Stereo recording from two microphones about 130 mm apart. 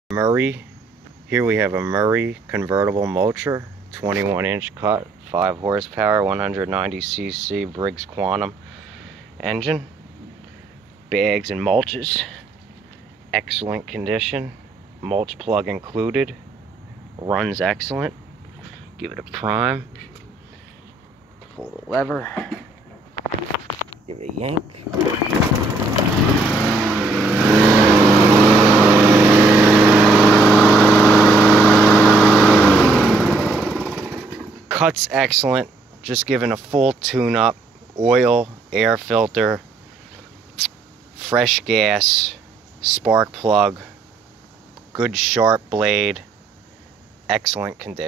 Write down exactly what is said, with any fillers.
Murray. Here we have a Murray convertible mulcher, twenty-one inch cut, five horsepower, one hundred ninety c c Briggs Quantum engine. Bags and mulches, excellent condition. Mulch plug included. Runs excellent. Give it a prime. Pull the lever. Give it a yank. Cuts excellent, just given a full tune-up, oil, air filter, fresh gas, spark plug, good sharp blade, excellent condition.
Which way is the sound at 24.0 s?
50° right (ahead or behind).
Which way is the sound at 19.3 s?
5° right (ahead or behind).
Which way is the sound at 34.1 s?
10° right (ahead or behind).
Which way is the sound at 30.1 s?
5° left (ahead or behind).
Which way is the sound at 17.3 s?
5° left (ahead or behind).